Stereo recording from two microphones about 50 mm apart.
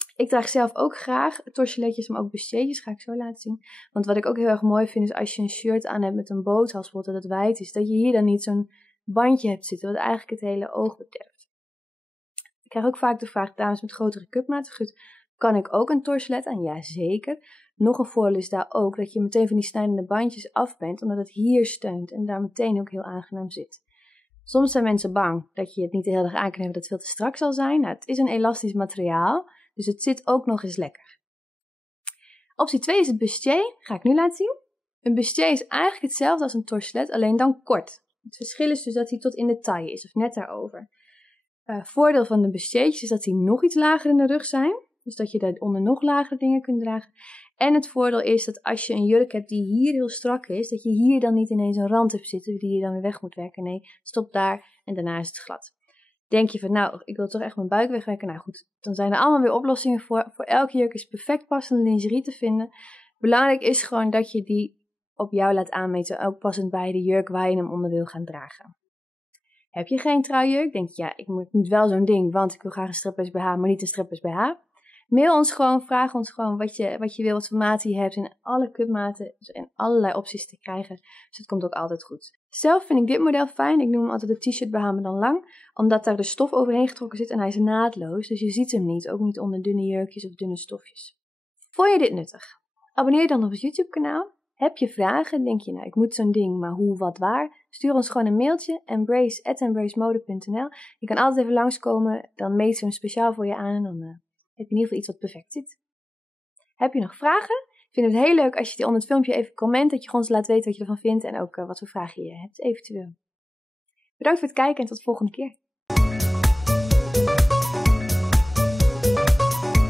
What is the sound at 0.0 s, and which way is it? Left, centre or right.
Speech, left.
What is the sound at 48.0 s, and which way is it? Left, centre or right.
Speech, left.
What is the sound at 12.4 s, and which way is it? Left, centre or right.
Speech, left.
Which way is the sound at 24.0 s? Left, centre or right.
Left.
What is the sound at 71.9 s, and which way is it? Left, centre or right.
Speech, left.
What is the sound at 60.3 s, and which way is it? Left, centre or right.
Speech, centre.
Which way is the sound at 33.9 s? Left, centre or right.
Centre.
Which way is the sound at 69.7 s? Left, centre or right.
Left.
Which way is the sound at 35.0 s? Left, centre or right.
Left.